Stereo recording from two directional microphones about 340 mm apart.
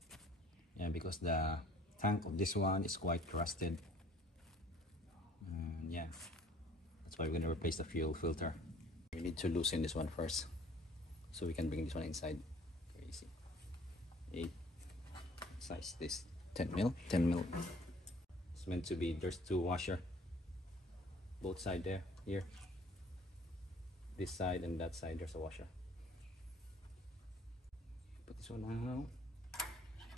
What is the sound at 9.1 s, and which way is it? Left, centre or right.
Speech, centre.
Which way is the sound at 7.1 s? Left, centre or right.
Left.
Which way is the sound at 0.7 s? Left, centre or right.
Left.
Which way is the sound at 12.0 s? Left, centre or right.
Left.